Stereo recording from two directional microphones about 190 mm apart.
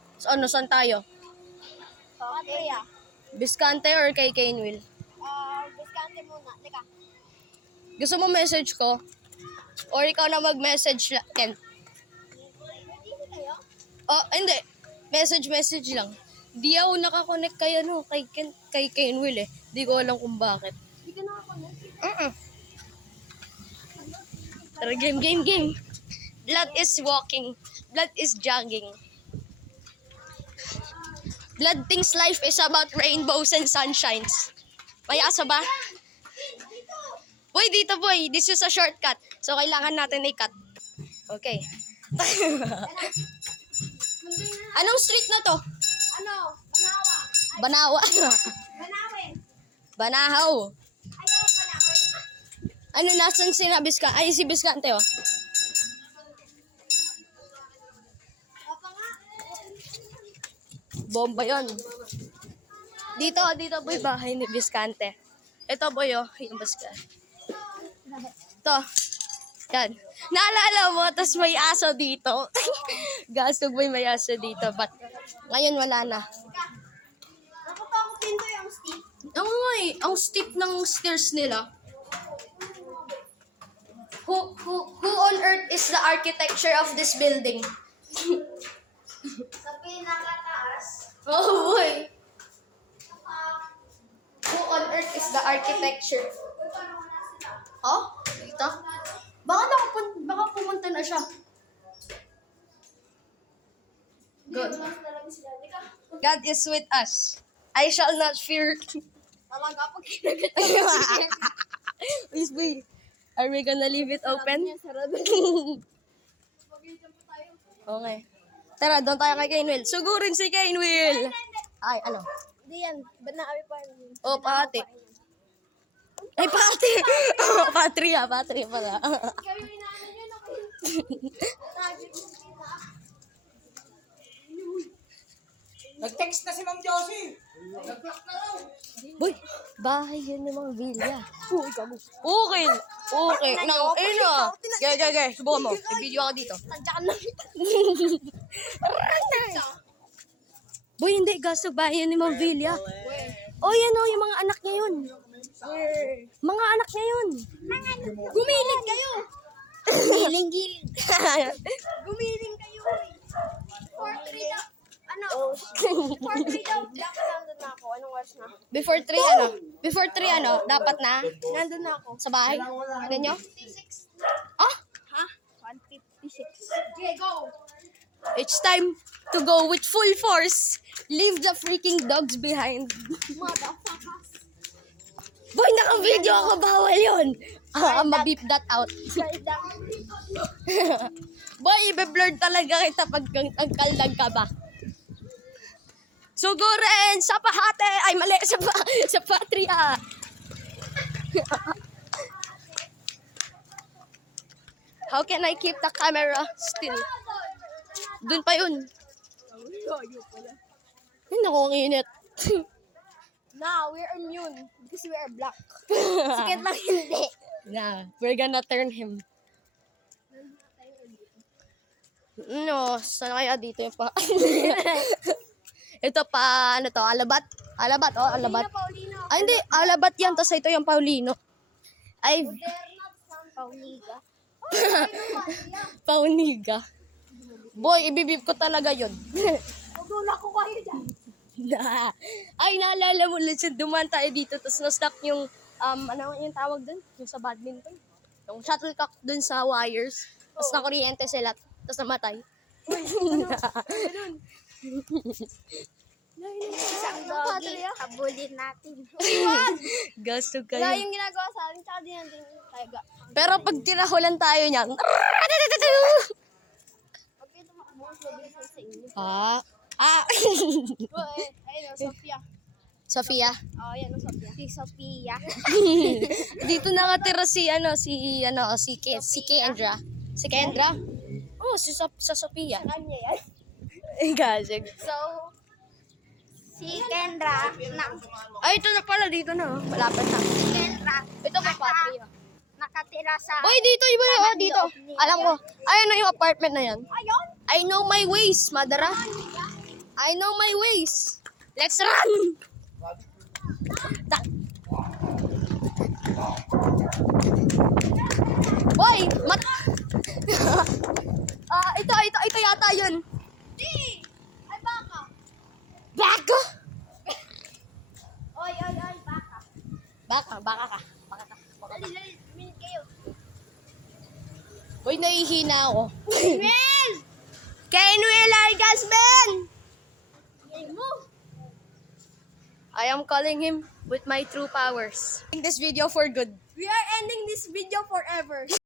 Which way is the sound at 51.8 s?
30° left (ahead or behind).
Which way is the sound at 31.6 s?
25° right (ahead or behind).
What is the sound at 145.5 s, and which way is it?
Speech, 15° left (ahead or behind).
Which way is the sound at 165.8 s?
10° left (ahead or behind).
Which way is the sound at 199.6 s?
15° right (ahead or behind).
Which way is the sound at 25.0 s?
15° right (ahead or behind).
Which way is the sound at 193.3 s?
30° right (ahead or behind).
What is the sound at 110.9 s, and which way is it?
Speech, 15° right (ahead or behind).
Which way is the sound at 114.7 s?
Centre (ahead or behind).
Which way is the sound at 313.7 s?
15° right (ahead or behind).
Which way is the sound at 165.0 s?
Centre (ahead or behind).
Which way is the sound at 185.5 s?
40° right (ahead or behind).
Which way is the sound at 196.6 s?
Centre (ahead or behind).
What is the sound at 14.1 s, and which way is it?
Speech, 45° right (ahead or behind).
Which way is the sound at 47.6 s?
20° right (ahead or behind).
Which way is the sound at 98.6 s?
5° right (ahead or behind).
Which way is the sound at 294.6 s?
10° left (ahead or behind).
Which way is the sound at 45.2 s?
30° right (ahead or behind).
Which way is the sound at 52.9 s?
25° right (ahead or behind).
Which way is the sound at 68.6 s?
10° right (ahead or behind).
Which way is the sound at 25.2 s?
30° right (ahead or behind).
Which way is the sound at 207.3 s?
Centre (ahead or behind).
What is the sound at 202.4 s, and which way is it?
Scissors, 60° left (ahead or behind).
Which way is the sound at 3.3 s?
55° right (ahead or behind).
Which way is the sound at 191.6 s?
20° right (ahead or behind).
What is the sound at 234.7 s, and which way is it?
A child's voice, 45° right (ahead or behind).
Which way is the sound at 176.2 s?
30° right (ahead or behind).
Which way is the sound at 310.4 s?
25° right (ahead or behind).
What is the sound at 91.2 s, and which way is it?
A woman's voice, 20° right (ahead or behind).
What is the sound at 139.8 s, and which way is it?
A woman's voice, 20° right (ahead or behind).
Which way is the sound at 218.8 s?
40° right (ahead or behind).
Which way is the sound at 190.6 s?
40° right (ahead or behind).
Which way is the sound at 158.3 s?
35° right (ahead or behind).